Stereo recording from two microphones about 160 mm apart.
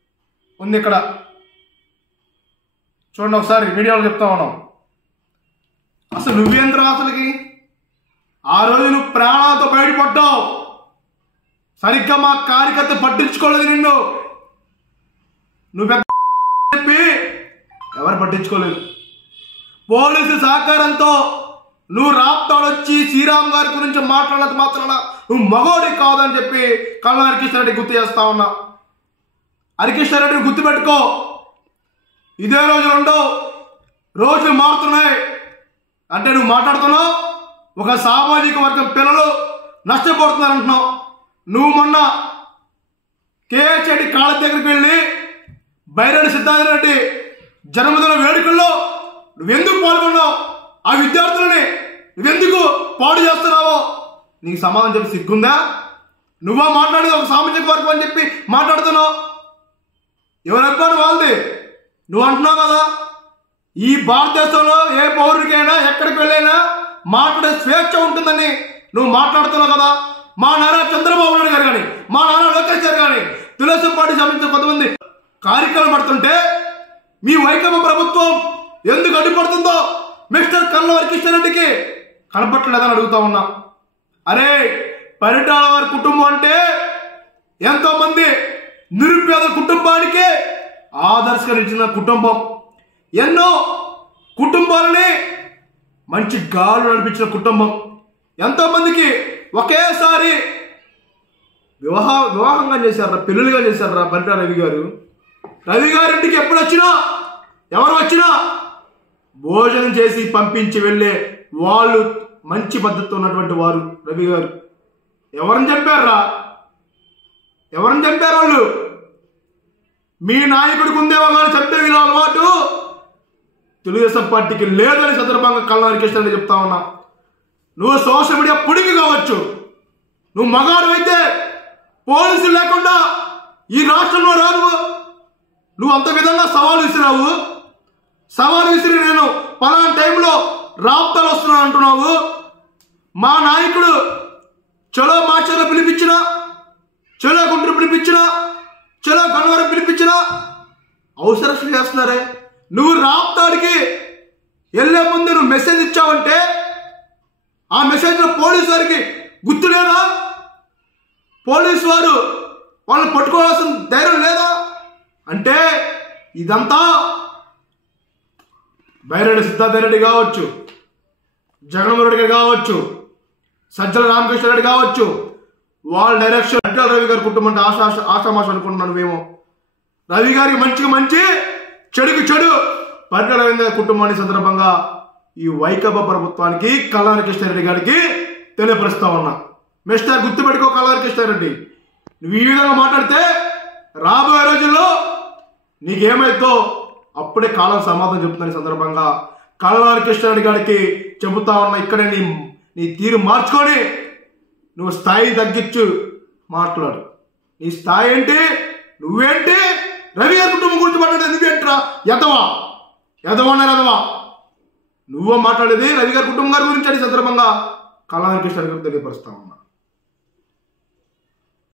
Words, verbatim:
ఉంది ఇక్కడ చూడండి ఒకసారి వీడియోలో చెప్తా ఉన్నాం. అసలు నువ్వేంద్ర అసలుకి ఆ రోజు నువ్వు ప్రాణాలతో బయటపడ్డావు, సరిగ్గా మా కార్యకర్త పట్టించుకోలేదు నిన్ను. నువ్వు చెప్పి ఎవరు పట్టించుకోలేదు. పోలీసు సహకారంతో నువ్వు రాప్తాడొచ్చి శ్రీరామ్ గారి గురించి మాట్లాడలేదు మాత్రాన నువ్వు మగోడి కాదని చెప్పి కళ్ళ హరికృష్ణారెడ్డి గుర్తు చేస్తా ఉన్నా. హరికృష్ణారెడ్డిని గుర్తుపెట్టుకో, ఇదే రోజు రెండో రోజులు మారుతున్నాయి అంటే నువ్వు మాట్లాడుతున్నావు ఒక సామాజిక వర్గం పిల్లలు నష్టపోతున్నారు అంటున్నావు. నువ్వు మొన్న కేఎస్ రెడ్డి కాళ్ళ దగ్గరికి వెళ్ళి బైరెడ్డి సిద్ధార్థరెడ్డి జన్మదిన వేడుకల్లో నువ్వెందుకు పాల్గొన్నావు? ఆ విద్యార్థులని నువ్వెందుకు పాడు చేస్తున్నావో నీకు సమాధానం చెప్పి సిగ్గుందా? నువ్వా మాట్లాడేది ఒక సామాజిక వర్గం అని చెప్పి మాట్లాడుతున్నావు. ఎవరెప్పుడు వాళ్ళది నువ్వు అంటున్నావు కదా. ఈ భారతదేశంలో ఏ పౌరుడికైనా ఎక్కడికి వెళ్ళైనా మాట్లాడే స్వేచ్ఛ ఉంటుందని నువ్వు మాట్లాడుతున్నావు కదా. మా నారా చంద్రబాబు నాయుడు గారు కానీ మా నారా లోకేష్ గారు కానీ తెలుగుదేశం పార్టీ సంబంధించిన కొంతమంది కార్యక్రమాలు పడుతుంటే మీ వైకాపా ప్రభుత్వం ఎందుకు అడ్డుపడుతుందో మిస్టర్ కల్వ హరికృష్ణారెడ్డికి కనపట్టలేదని అడుగుతా ఉన్నా. అరే పరిటాల వారి కుటుంబం అంటే ఎంతో మంది నిరుపేద కుటుంబానికి ఆదర్శకరించిన కుటుంబం, ఎన్నో కుటుంబాలని మంచి గాలు నడిపించిన కుటుంబం, ఎంతో మందికి ఒకేసారి వివాహ వివాహంగా చేశారా, పెళ్లిగా చేశారా పరిటాల రవి గారు. రవి గారింటికి ఎప్పుడు వచ్చినా ఎవరు వచ్చినా భోజనం చేసి పంపించి వెళ్ళే వాళ్ళు మంచి పద్ధతితో ఉన్నటువంటి వారు రవి గారు. ఎవరని చెప్పారా? ఎవరని చెప్పారు వాళ్ళు? మీ నాయకుడికి ఉందేమో కానీ చెప్పే అలవాటు తెలుగుదేశం పార్టీకి లేదని సందర్భంగా కల్వ హరికృష్ణారెడ్డి చెప్తా ఉన్నా. నువ్వు సోషల్ మీడియా పొడిగి కావచ్చు, నువ్వు మగాడు అయితే పోలీసులు లేకుండా ఈ రాష్ట్రంలో రాను. నువ్వు అంత విధంగా సవాలు విసిరావు. సవాలు విసిరి నేను పలానా టైంలో రాప్తాలు వస్తున్నాను అంటున్నావు. మా నాయకుడు చలో మాచర్లు పిలిపించిన, చలో గుంటూరు పిలిపించిన, చలో గన్నవరం పిలిపించిన అవసరం చేస్తున్నారే. నువ్వు రాప్తాడికి వెళ్ళే ముందు నువ్వు మెసేజ్ ఇచ్చావంటే ఆ మెసేజ్లో పోలీసు వారికి గుర్తు లేదా? పోలీసు వారు వాళ్ళని పట్టుకోవాల్సిన ధైర్యం లేదా? అంటే ఇదంతా బైరెడ్డి సిద్ధార్థరెడ్డి కావచ్చు, జగన్మోహన్ రెడ్డి గారు కావచ్చు, సజ్జల రామకృష్ణారెడ్డి కావచ్చు, వాళ్ళ డైరెక్షన్ పరిటాల రవి గారి కుటుంబం అంటే ఆశ ఆశామాష అనుకుంటున్నాను మేము. రవి గారికి మంచిగా మంచి, చెడుకు చెడు పరిటాల రవి గారి కుటుంబాన్ని సందర్భంగా ఈ వైకాపా ప్రభుత్వానికి కల్వ హరికృష్ణారెడ్డి గారికి తెలియపరుస్తా ఉన్నా. మిస్టర్ గుర్తుపెట్టుకో కల్వ హరికృష్ణారెడ్డి, నువ్వు ఈ విధంగా మాట్లాడితే రాబోయే రోజుల్లో నీకేమైతో అప్పుడే కాలం సమాధానం చెబుతున్న సందర్భంగా కల్వ హరికృష్ణారెడ్డి గారికి చెబుతా ఉన్నా. ఇక్కడే నీ నీ తీరు మార్చుకొని నువ్వు స్థాయి తగ్గించు మాట్లాడు. నీ స్థాయి ఏంటి? నువ్వేంటి? రవి గారి కుటుంబం గురించి మాట్లాడేది నువ్వేంట్రా? ఎదవా ఎదవన్నారు ఎదవా నువ్వు మాట్లాడేది రవి గారి కుటుంబం గారి గురించి అని సందర్భంగా కల్వ హరికృష్ణారెడ్డి గారికి తెలియపరుస్తా ఉన్నా.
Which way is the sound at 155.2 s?
15° left (ahead or behind).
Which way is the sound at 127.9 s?
15° left (ahead or behind).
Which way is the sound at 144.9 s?
15° left (ahead or behind).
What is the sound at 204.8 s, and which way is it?
A man's voice, 20° left (ahead or behind).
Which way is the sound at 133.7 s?
20° left (ahead or behind).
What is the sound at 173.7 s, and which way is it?
A man's voice, 20° left (ahead or behind).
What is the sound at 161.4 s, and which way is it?
A man's voice, 20° left (ahead or behind).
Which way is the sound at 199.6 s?
20° left (ahead or behind).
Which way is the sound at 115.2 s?
15° left (ahead or behind).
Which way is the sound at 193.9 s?
20° left (ahead or behind).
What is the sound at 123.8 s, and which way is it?
A man's voice, 15° left (ahead or behind).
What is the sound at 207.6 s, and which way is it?
A man's voice, 15° left (ahead or behind).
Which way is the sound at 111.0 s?
15° left (ahead or behind).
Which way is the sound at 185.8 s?
20° left (ahead or behind).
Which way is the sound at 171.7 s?
20° left (ahead or behind).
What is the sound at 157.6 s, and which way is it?
A man's voice, 20° left (ahead or behind).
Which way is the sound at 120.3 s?
20° left (ahead or behind).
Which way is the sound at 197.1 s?
20° left (ahead or behind).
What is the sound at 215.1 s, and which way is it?
A man's voice, 20° left (ahead or behind).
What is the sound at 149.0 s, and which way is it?
A man's voice, 20° left (ahead or behind).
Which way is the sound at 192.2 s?
40° left (ahead or behind).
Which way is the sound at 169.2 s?
20° left (ahead or behind).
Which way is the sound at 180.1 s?
20° left (ahead or behind).